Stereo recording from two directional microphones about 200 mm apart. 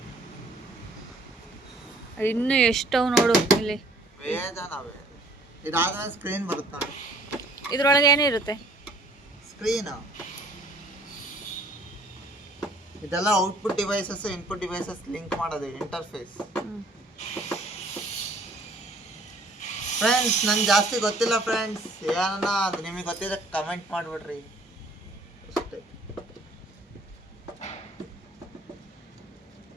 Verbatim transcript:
ಇನ್ನು ಎಷ್ಟವು ನೋಡು ಇಲ್ಲಿ. ಇದಾದ್ಮೇಲೆ ಸ್ಕ್ರೀನ್ ಬರುತ್ತೆ. ಇದ್ರೊಳಗೆ ಏನಿರುತ್ತೆ? ಸ್ಕ್ರೀನ್. ಇದೆಲ್ಲ output devices input devices link ಮಾಡೋದು ಇಂಟರ್ಫೇಸ್. ಫ್ರೆಂಡ್ಸ್ ನಂಗೆ ಜಾಸ್ತಿ ಗೊತ್ತಿಲ್ಲ ಫ್ರೆಂಡ್ಸ್, ಏನನ್ನ ಅದು ನಿಮಗೆ ಗೊತ್ತಿದ್ರೆ ಕಮೆಂಟ್ ಮಾಡಿಬಿಡ್ರಿ ಅಷ್ಟೇ.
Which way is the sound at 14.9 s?
5° left (ahead or behind).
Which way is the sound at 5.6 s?
10° right (ahead or behind).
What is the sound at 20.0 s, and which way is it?
Speech, centre (ahead or behind).